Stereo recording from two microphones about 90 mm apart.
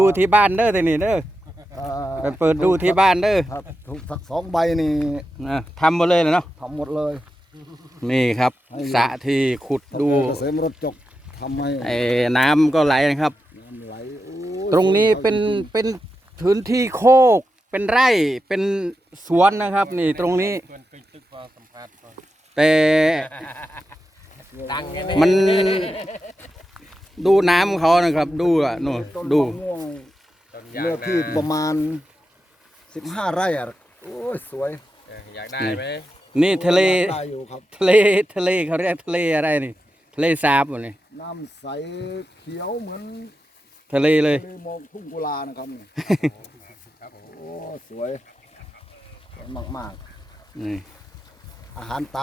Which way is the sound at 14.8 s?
55° right (ahead or behind).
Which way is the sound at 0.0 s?
25° right (ahead or behind).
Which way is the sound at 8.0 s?
5° left (ahead or behind).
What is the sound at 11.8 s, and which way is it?
Speech, 5° left (ahead or behind).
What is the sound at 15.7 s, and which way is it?
Speech, 45° right (ahead or behind).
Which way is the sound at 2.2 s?
20° right (ahead or behind).